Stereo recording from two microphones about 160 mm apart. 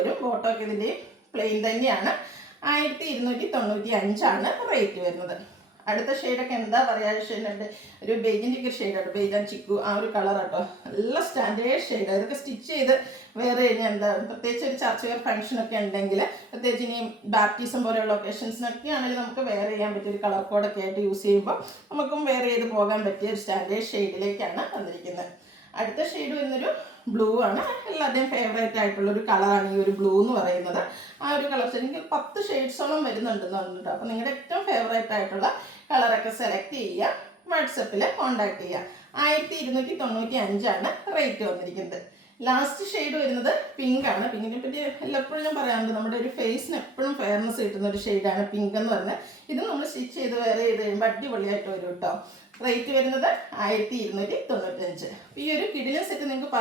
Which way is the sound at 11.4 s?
25° right (ahead or behind).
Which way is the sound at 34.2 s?
20° right (ahead or behind).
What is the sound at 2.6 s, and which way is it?
Speech, 20° right (ahead or behind).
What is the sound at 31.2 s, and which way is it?
Speech, 20° right (ahead or behind).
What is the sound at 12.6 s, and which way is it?
Speech, 20° right (ahead or behind).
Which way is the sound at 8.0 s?
20° right (ahead or behind).